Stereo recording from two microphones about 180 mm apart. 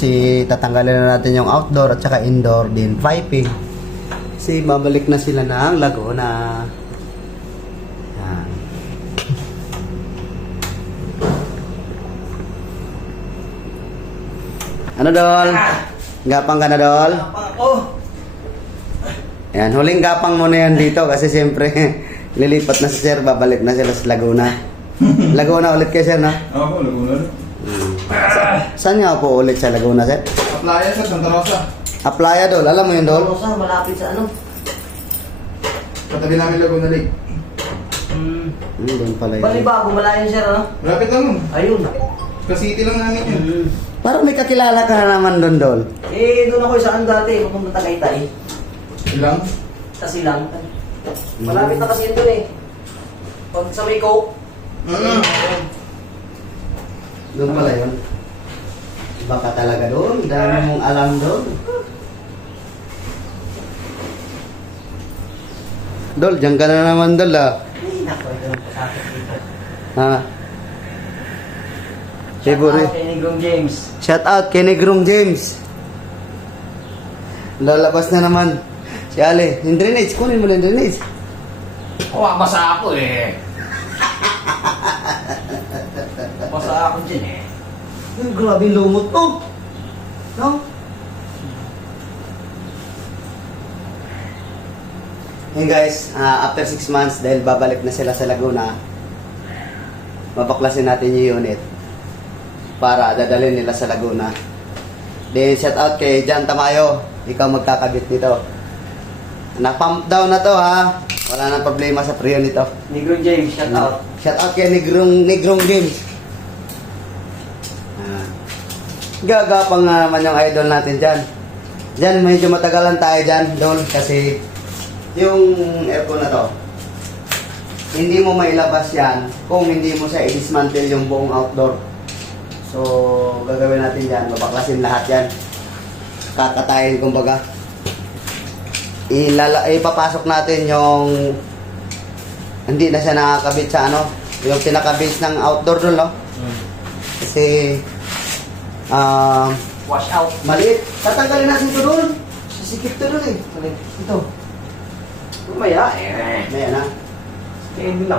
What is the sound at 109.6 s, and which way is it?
A man's voice, 5° left (ahead or behind).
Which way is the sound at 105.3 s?
10° left (ahead or behind).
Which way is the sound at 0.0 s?
25° left (ahead or behind).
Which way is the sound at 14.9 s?
5° left (ahead or behind).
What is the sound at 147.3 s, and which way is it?
Speech, 20° left (ahead or behind).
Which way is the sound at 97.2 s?
Centre (ahead or behind).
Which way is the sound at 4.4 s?
15° left (ahead or behind).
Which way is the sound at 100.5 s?
10° left (ahead or behind).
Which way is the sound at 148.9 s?
10° left (ahead or behind).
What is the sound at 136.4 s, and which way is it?
Speech, 35° left (ahead or behind).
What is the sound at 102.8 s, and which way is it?
Speech, 10° left (ahead or behind).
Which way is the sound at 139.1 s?
10° left (ahead or behind).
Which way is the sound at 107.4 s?
10° right (ahead or behind).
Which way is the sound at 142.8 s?
5° left (ahead or behind).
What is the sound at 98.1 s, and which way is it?
Speech, 10° left (ahead or behind).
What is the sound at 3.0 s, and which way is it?
A man's voice, 10° left (ahead or behind).